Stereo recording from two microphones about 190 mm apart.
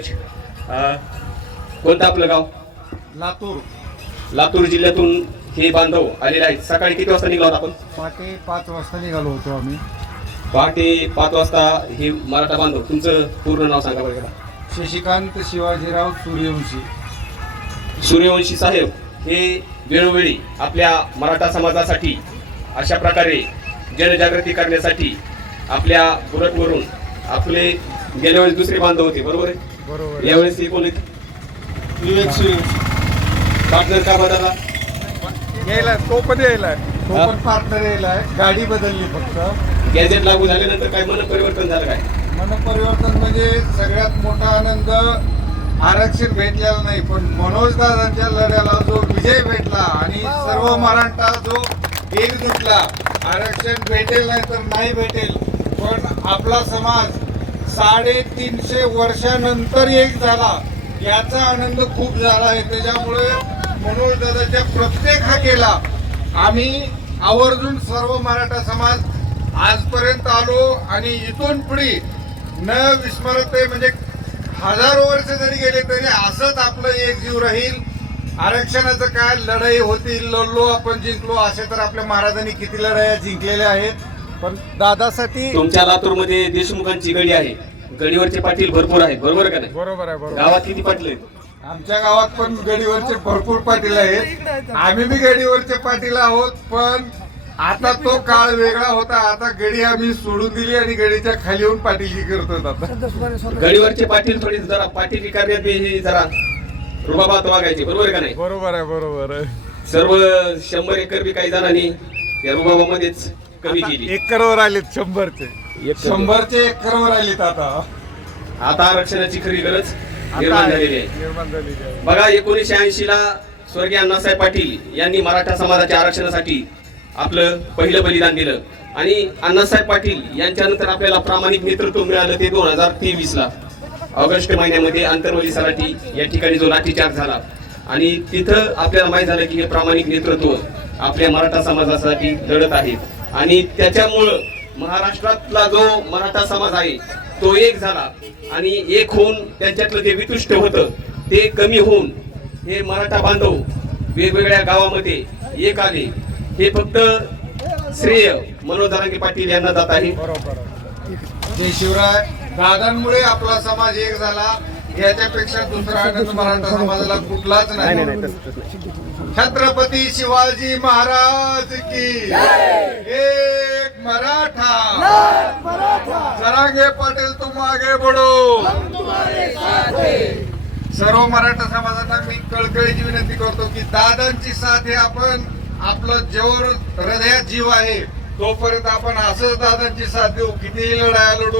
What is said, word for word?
कोणतं आपलं गाव? लातूर. लातूर जिल्ह्यातून हे बांधव आलेले आहेत. सकाळी किती वाजता निघालो आपण? पहाटे पाच वाजता निघालो होतो आम्ही. पहाटे पाच वाजता हे मराठा बांधव. तुमचं पूर्ण नाव सांगा बरं. शशिकांत शिवाजीराव सूर्यवंशी. सूर्यवंशी साहेब हे वेळोवेळी आपल्या मराठा समाजासाठी अशा प्रकारे जनजागृती करण्यासाठी आपल्या बुरटवरून आपले गेल्या वेळेस दुसरे बांधव होते, बरोबर आहे? बरोबर. यावेळेस हे कोण आहेत? विवेक सूर्यवंशी. पार्टनर का बदलला? यायला तो पण यायला तो पण पार्टनर यायला गाडी बदलली फक्त. गॅजेट लागू झाल्यानंतर काय मन परिवर्तन झालं? काय मन परिवर्तन म्हणजे सगळ्यात मोठा आनंद आरक्षण भेटलेला नाही, पण मनोज दादांच्या लढ्याला जो विजय भेटला आणि सर्व मराठा जो गिर गुंतला. आरक्षण भेटेल नाही तर नाही भेटेल, पण आपला समाज साडेतीनशे वर्षानंतर एक झाला याचा आनंद खूप झाला आहे. त्याच्यामुळे मनोज दादाच्या प्रत्येक हाकेला आम्ही आवर्जून सर्व मराठा समाज आजपर्यंत आलो आणि इथून पुढे न विस्मरते म्हणजे हजारो वर्ष जरी गेले तरी असंच आपलं एक जीव राहील. आरक्षणाचं काय लढाई होतील, लढलो आपण जिंकलो असे तर आपल्या महाराजांनी किती लढाया जिंकलेल्या आहेत, पण दादासाठी. तुमच्या लातूरमध्ये देशमुखांची गडी आहे, गडीवरचे पाटील भरपूर आहेत, बरोबर का नाही? बरोबर आहे. बरोबर. गावात किती पाटील आहेत? आमच्या गावात पण गडीवरचे भरपूर पाटील आहेत. आम्ही बी गडीवरचे पाटील आहोत, पण आता तो काळ वेगळा होता. आता गडी आम्ही सोडून दिली आणि गडीच्या खाली येऊन पाटीलकी करतो. आता गडीवरचे पाटील थोडी जरा पाटीलकी करण्यात जरा रुबाबात वागायचे, बरोबर का नाही? बरोबर आहे. बरोबर आहे. सर्व शंभर एकर बी काही जणांनी या रुबाबामध्येच कमी केली. एकरवर आलेत शंभरचे शंभरचे एकरवर आलेत. आता आता आरक्षणाची खरी गरज निर्माण झालेली आहे. बघा, एकोणीसशे ऐंशी ला स्वर्गीय अण्णासाहेब पाटील यांनी मराठा समाजाच्या आरक्षणासाठी आपलं पहिलं बलिदान दिलं आणि अण्णासाहेब पाटील यांच्यानंतर आपल्याला प्रामाणिक नेतृत्व मिळालं ते दोन हजार तेवीस ला ऑगस्ट महिन्यामध्ये आंतरवली सराटी या ठिकाणी जो लाठीचार्ज झाला आणि तिथं आपल्याला माहित झालं की हे प्रामाणिक नेतृत्व आपल्या मराठा समाजासाठी लढत आहे आणि त्याच्यामुळं महाराष्ट्रातला जो मराठा समाज आहे तो एक झाला आणि एक होऊन त्यांच्यातलं जे वितुष्ट होतं ते कमी होऊन हे मराठा बांधव वेगवेगळ्या गावामध्ये एक आले. हे फक्त श्रेय मनोज दादा पाटील यांना जात आहे. जय शिवराय. दादांमुळे आपला समाज एक झाला, याच्यापेक्षा दुसरा आनंद मराठा समाजाला कुठलाच नाही. छत्रपती शिवाजी महाराज की एक मराठा. जरांगे पाटील तुम आगे बढो. सर्व मराठा समाजांना मी कळकळीची विनंती करतो की दादांची साथ हे आपण आपलं जेवढ हृदयात जीव आहे तोपर्यंत आपण असंच दादांची साथ देऊ, कितीही लढाया लढू.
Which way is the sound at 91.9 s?
30° left (ahead or behind).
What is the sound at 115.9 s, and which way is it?
Speech, 25° right (ahead or behind).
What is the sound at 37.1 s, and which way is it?
Speech, 25° right (ahead or behind).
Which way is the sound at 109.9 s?
60° left (ahead or behind).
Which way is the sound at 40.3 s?
40° left (ahead or behind).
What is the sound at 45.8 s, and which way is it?
Speech, 20° left (ahead or behind).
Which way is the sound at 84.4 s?
25° right (ahead or behind).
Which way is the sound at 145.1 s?
55° left (ahead or behind).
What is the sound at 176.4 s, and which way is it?
A man's voice, 25° left (ahead or behind).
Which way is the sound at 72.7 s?
45° left (ahead or behind).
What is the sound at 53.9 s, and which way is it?
Speech, 50° right (ahead or behind).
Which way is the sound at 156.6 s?
50° left (ahead or behind).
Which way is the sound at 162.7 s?
25° left (ahead or behind).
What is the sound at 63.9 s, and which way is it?
A man's voice, 50° right (ahead or behind).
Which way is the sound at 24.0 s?
50° left (ahead or behind).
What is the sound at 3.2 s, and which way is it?
Speech, 20° right (ahead or behind).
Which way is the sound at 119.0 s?
55° left (ahead or behind).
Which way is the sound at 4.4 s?
45° left (ahead or behind).